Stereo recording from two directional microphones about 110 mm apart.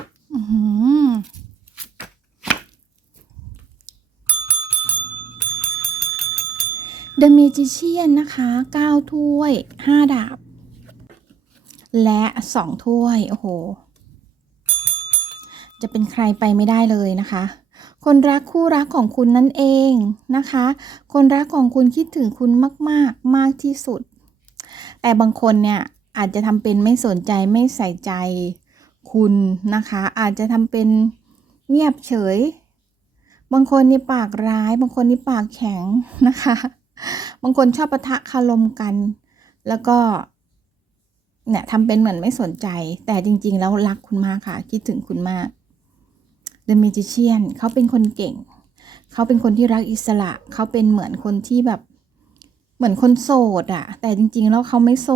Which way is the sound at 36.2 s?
30° right (ahead or behind).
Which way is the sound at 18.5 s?
35° right (ahead or behind).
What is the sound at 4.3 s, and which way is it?
Bicycle bell, 15° right (ahead or behind).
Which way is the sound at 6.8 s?
40° right (ahead or behind).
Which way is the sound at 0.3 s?
35° right (ahead or behind).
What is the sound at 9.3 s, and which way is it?
Speech, 45° right (ahead or behind).